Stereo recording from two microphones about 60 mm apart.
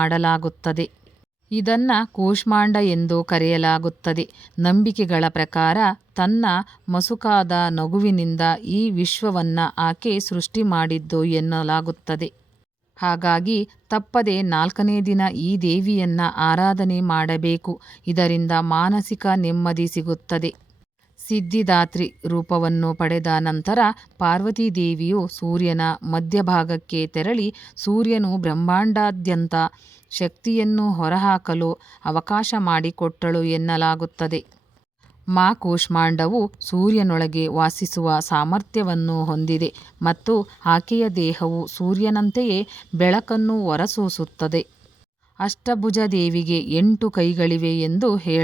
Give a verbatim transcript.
ಮಾಡಲಾಗುತ್ತದೆ. ಇದನ್ನು ಕೂಷ್ಮಾಂಡ ಎಂದು ಕರೆಯಲಾಗುತ್ತದೆ. ನಂಬಿಕೆಗಳ ಪ್ರಕಾರ ತನ್ನ ಮಸುಕಾದ ನಗುವಿನಿಂದ ಈ ವಿಶ್ವವನ್ನು ಆಕೆ ಸೃಷ್ಟಿ ಮಾಡಿದ್ದು ಎನ್ನಲಾಗುತ್ತದೆ. ಹಾಗಾಗಿ ತಪ್ಪದೆ ನಾಲ್ಕನೇ ದಿನ ಈ ದೇವಿಯನ್ನು ಆರಾಧನೆ ಮಾಡಬೇಕು. ಇದರಿಂದ ಮಾನಸಿಕ ನೆಮ್ಮದಿ ಸಿಗುತ್ತದೆ. ಸಿದ್ಧಿದಾತ್ರಿ ರೂಪವನ್ನು ಪಡೆದ ನಂತರ ಪಾರ್ವತೀ ದೇವಿಯು ಸೂರ್ಯನ ಮಧ್ಯಭಾಗಕ್ಕೆ ತೆರಳಿ ಸೂರ್ಯನು ಬ್ರಹ್ಮಾಂಡಾದ್ಯಂತ ಶಕ್ತಿಯನ್ನು ಹೊರಹಾಕಲು ಅವಕಾಶ ಮಾಡಿಕೊಟ್ಟಳು ಎನ್ನಲಾಗುತ್ತದೆ. ಮಾ ಕೂಷ್ಮಾಂಡವು ಸೂರ್ಯನೊಳಗೆ ವಾಸಿಸುವ ಸಾಮರ್ಥ್ಯವನ್ನು ಹೊಂದಿದೆ ಮತ್ತು ಆಕೆಯ ದೇಹವು ಸೂರ್ಯನಂತೆಯೇ ಬೆಳಕನ್ನು ಹೊರಸೂಸುತ್ತದೆ. ಅಷ್ಟಭುಜ ದೇವಿಗೆ ಎಂಟು ಕೈಗಳಿವೆ ಎಂದು ಹೇಳ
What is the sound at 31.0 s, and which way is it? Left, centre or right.
A woman's voice, left.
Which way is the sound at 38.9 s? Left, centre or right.
Left.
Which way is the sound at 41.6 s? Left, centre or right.
Left.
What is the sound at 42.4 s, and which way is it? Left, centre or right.
Speech, left.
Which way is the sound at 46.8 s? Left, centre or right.
Left.